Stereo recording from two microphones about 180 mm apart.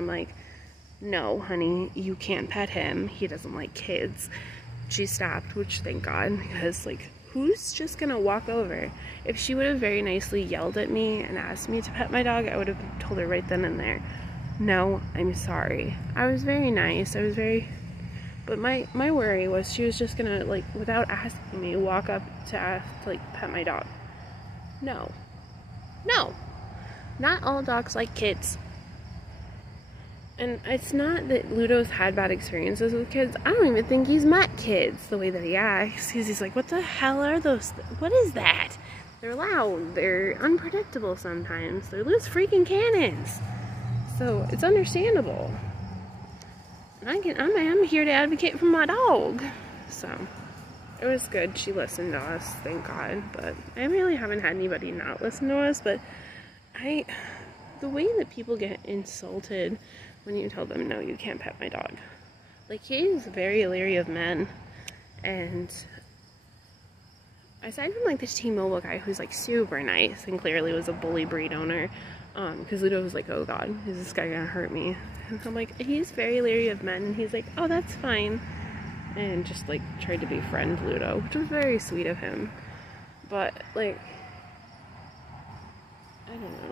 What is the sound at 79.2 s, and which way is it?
Speech, 25° left (ahead or behind).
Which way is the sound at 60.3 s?
20° left (ahead or behind).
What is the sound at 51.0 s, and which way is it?
Speech, 25° left (ahead or behind).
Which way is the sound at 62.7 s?
20° left (ahead or behind).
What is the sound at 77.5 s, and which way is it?
Speech, 10° left (ahead or behind).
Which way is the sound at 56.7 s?
10° left (ahead or behind).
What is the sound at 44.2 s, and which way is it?
Speech, 25° left (ahead or behind).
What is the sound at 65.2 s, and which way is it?
Speech, 15° left (ahead or behind).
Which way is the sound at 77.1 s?
25° left (ahead or behind).